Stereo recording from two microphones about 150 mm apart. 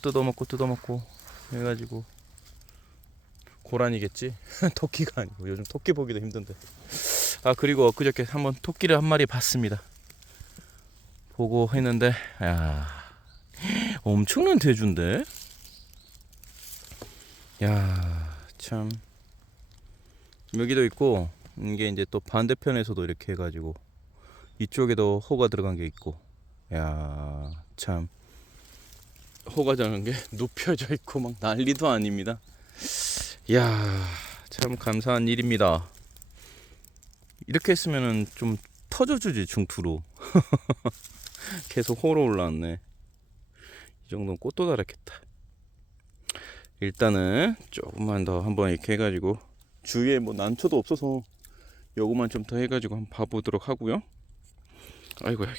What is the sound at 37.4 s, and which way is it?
Speech, 20° left (ahead or behind).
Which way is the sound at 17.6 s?
5° right (ahead or behind).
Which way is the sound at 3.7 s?
10° right (ahead or behind).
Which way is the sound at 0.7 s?
25° right (ahead or behind).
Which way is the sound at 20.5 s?
10° right (ahead or behind).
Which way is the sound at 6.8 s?
15° right (ahead or behind).